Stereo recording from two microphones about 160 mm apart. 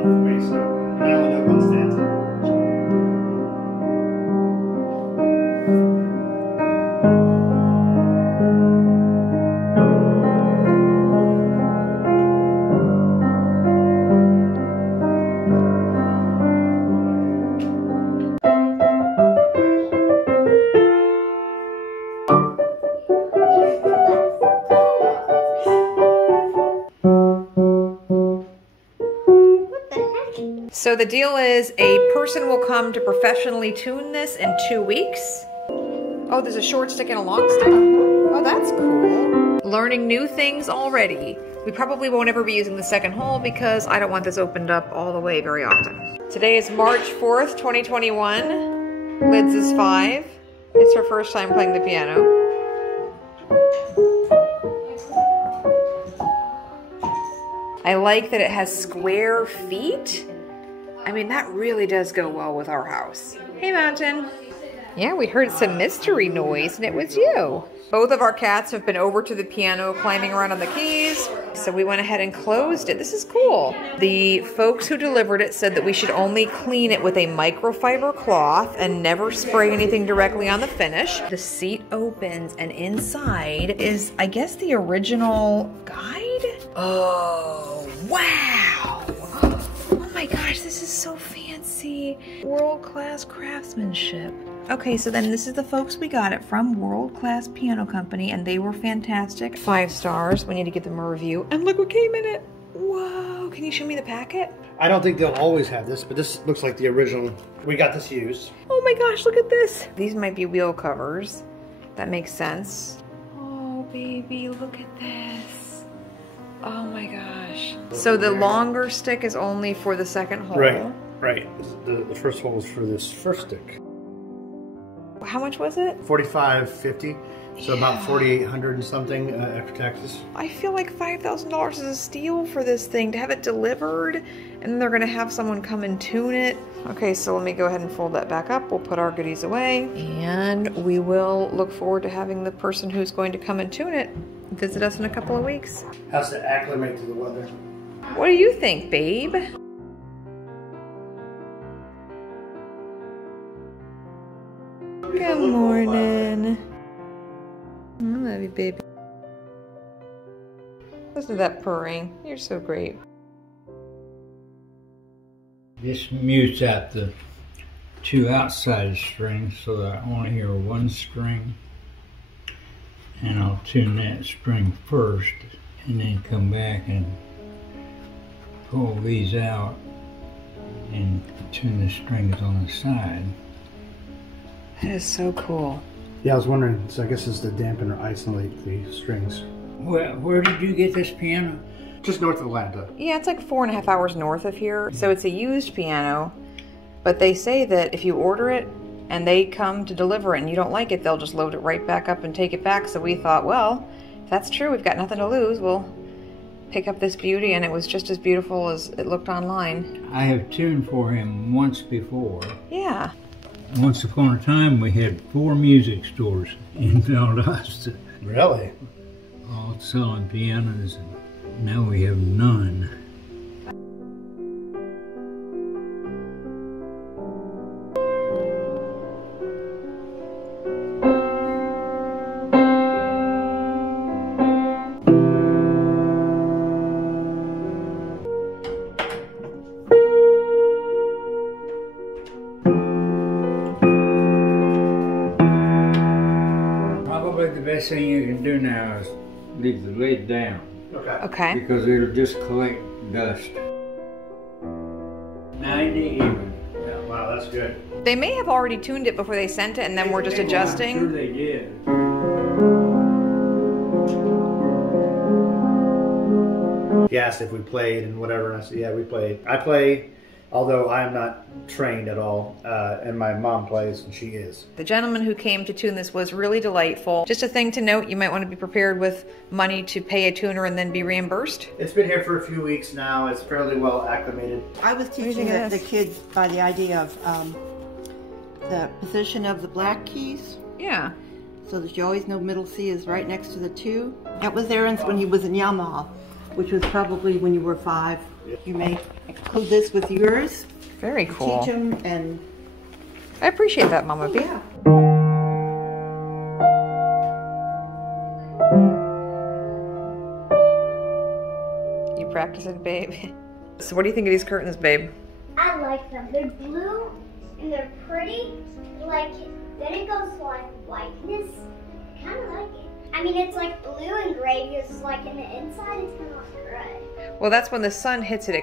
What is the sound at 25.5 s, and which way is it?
Music, centre (ahead or behind).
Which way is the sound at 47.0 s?
5° left (ahead or behind).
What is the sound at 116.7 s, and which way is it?
Speech, 10° left (ahead or behind).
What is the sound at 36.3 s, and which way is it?
Speech, 15° left (ahead or behind).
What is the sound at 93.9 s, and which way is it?
A woman's voice, 5° right (ahead or behind).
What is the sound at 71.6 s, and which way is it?
A woman's voice, 5° left (ahead or behind).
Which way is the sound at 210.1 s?
55° right (ahead or behind).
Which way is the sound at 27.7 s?
55° left (ahead or behind).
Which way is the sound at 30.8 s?
Centre (ahead or behind).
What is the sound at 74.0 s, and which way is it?
A woman's voice, 10° right (ahead or behind).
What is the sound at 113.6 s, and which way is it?
Mantra, 15° left (ahead or behind).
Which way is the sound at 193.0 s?
Centre (ahead or behind).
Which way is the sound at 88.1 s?
10° right (ahead or behind).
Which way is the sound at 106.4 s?
60° right (ahead or behind).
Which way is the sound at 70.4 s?
5° right (ahead or behind).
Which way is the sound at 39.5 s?
Centre (ahead or behind).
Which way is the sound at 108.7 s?
10° right (ahead or behind).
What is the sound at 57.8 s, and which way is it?
A woman's voice, 5° right (ahead or behind).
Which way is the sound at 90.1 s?
Centre (ahead or behind).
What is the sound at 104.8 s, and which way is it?
Speech, 45° right (ahead or behind).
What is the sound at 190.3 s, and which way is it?
Speech, 80° right.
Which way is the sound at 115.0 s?
10° left (ahead or behind).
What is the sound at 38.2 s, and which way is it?
Music, 15° left (ahead or behind).